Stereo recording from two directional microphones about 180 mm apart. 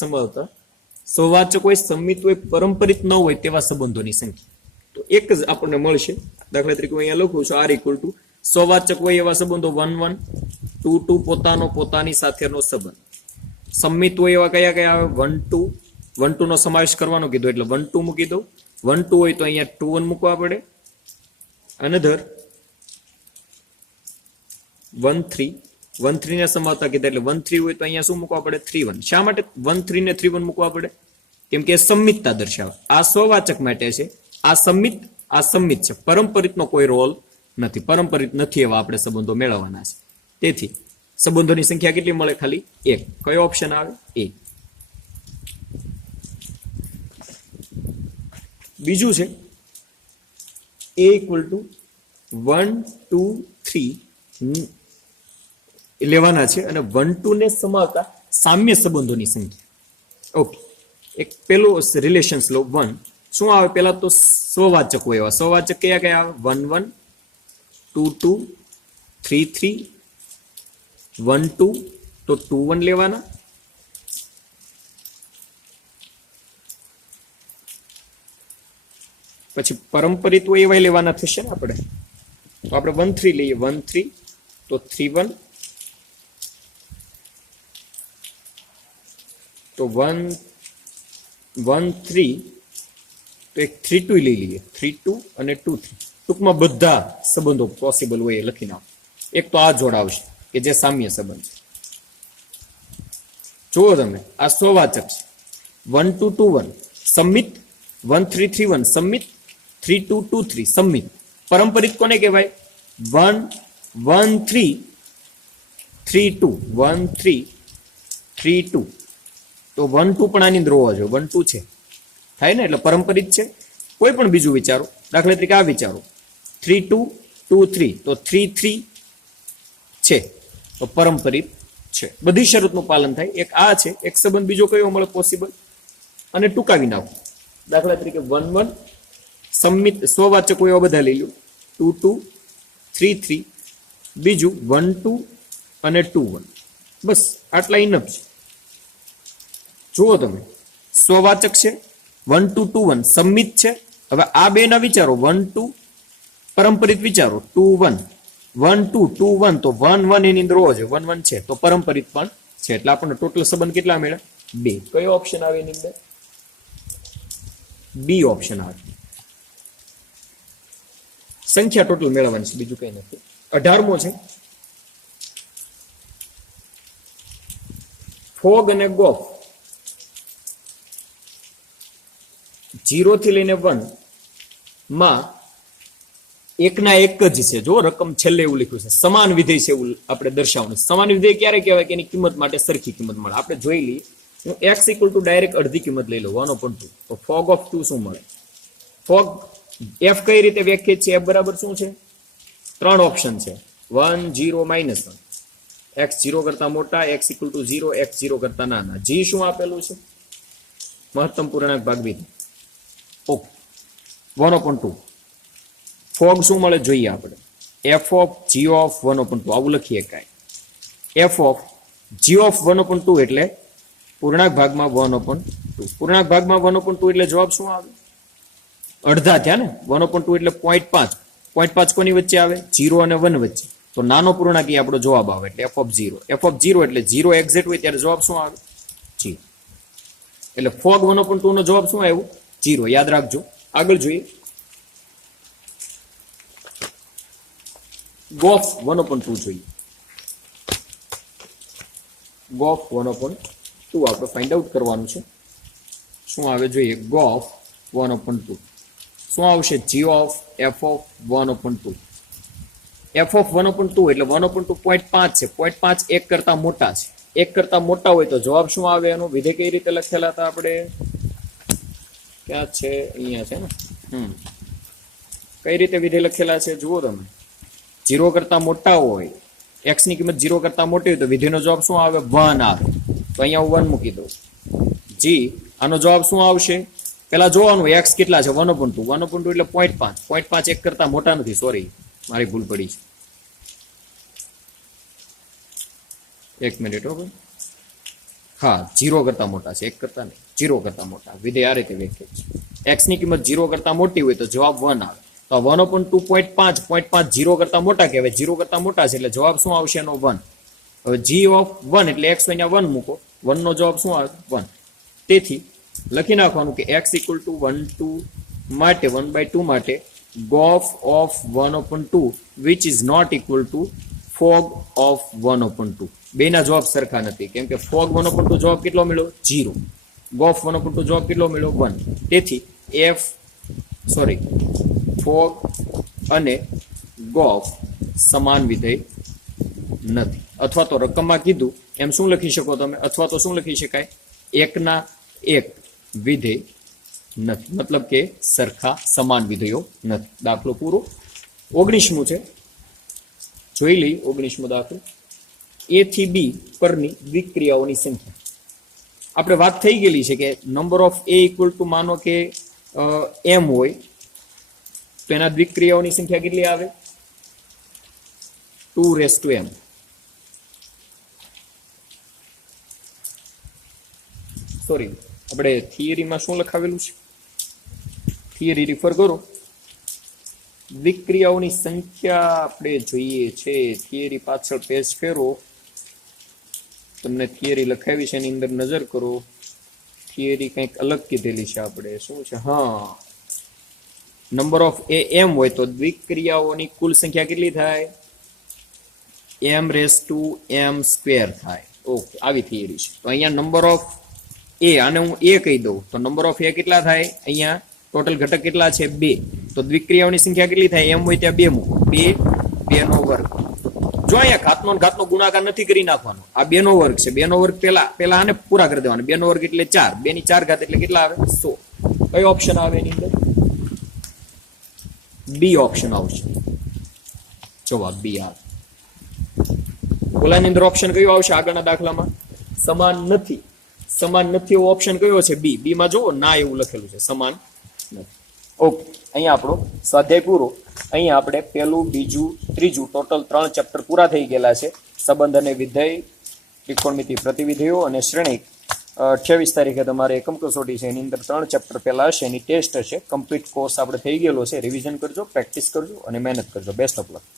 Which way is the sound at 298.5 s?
50° left (ahead or behind).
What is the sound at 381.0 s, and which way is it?
Speech, 45° left (ahead or behind).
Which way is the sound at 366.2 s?
45° left (ahead or behind).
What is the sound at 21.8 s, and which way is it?
Speech, 60° left (ahead or behind).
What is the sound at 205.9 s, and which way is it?
Speech, 50° left (ahead or behind).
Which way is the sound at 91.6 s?
45° left (ahead or behind).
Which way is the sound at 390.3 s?
45° left (ahead or behind).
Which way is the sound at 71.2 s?
55° left (ahead or behind).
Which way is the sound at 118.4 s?
50° left (ahead or behind).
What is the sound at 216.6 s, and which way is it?
Speech, 45° left (ahead or behind).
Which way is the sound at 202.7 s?
50° left (ahead or behind).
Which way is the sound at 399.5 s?
45° left (ahead or behind).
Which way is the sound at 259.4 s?
55° left (ahead or behind).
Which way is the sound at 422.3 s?
35° left (ahead or behind).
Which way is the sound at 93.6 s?
45° left (ahead or behind).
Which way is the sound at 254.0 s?
30° left (ahead or behind).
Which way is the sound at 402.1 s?
30° left (ahead or behind).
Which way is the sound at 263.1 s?
55° left (ahead or behind).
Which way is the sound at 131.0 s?
45° left (ahead or behind).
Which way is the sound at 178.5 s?
45° left (ahead or behind).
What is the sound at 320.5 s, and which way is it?
Speech, 50° left (ahead or behind).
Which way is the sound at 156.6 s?
50° left (ahead or behind).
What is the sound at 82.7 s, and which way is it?
Speech, 50° left (ahead or behind).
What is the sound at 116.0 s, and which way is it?
Speech, 50° left (ahead or behind).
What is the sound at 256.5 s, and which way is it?
Speech, 55° left (ahead or behind).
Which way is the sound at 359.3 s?
45° left (ahead or behind).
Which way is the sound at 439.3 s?
15° left (ahead or behind).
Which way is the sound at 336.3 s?
50° left (ahead or behind).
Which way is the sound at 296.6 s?
55° left (ahead or behind).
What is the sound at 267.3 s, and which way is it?
Speech, 40° left (ahead or behind).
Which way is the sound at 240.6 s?
40° left (ahead or behind).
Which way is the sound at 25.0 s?
55° left (ahead or behind).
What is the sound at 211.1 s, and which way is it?
Speech, 50° left (ahead or behind).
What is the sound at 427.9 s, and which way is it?
A man's voice, 45° left (ahead or behind).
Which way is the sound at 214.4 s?
50° left (ahead or behind).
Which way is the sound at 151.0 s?
55° left (ahead or behind).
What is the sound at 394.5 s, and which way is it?
Speech, 45° left (ahead or behind).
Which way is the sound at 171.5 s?
50° left (ahead or behind).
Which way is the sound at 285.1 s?
50° left (ahead or behind).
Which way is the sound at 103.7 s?
50° left (ahead or behind).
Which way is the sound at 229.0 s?
45° left (ahead or behind).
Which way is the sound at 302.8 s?
45° left (ahead or behind).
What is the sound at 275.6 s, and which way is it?
Speech, 45° left (ahead or behind).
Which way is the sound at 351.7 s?
40° left (ahead or behind).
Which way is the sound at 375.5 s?
40° left (ahead or behind).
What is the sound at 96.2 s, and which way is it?
Speech, 45° left (ahead or behind).